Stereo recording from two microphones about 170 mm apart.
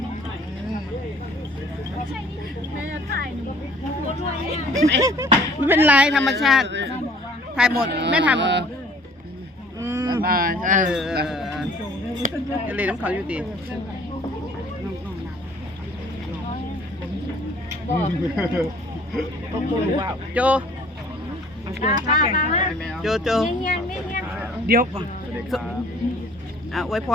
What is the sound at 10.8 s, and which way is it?
Speech, 5° right (ahead or behind).